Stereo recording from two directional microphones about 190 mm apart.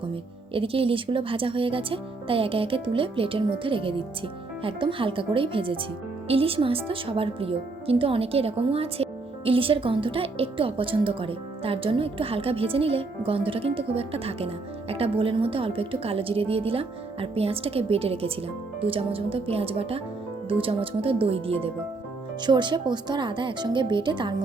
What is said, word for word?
রকমের। এদিকে ইলিশগুলো ভাজা হয়ে গেছে, তাই একে একে তুলে প্লেটের মধ্যে রেখে দিচ্ছি। একদম হালকা করেই ভেজেছি। ইলিশ মাছ তো সবার প্রিয়, কিন্তু অনেকে এরকমও আছে ইলিশের গন্ধটা একটু অপছন্দ করে। তার জন্য একটু হালকা ভেজে নিলে গন্ধটা কিন্তু খুব একটা থাকে না। একটা বোলের মধ্যে অল্প একটু কালো জিরে দিয়ে দিলাম, আর পেঁয়াজটাকে বেটে রেখেছিলাম। দু চামচ মতো পেঁয়াজ বাটা, দু চামচ মতো দই দিয়ে দেবো। সর্ষে, পোস্ত আর আদা একসঙ্গে বেটে তার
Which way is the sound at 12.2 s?
30° right (ahead or behind).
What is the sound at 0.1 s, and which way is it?
A woman's voice, 30° right (ahead or behind).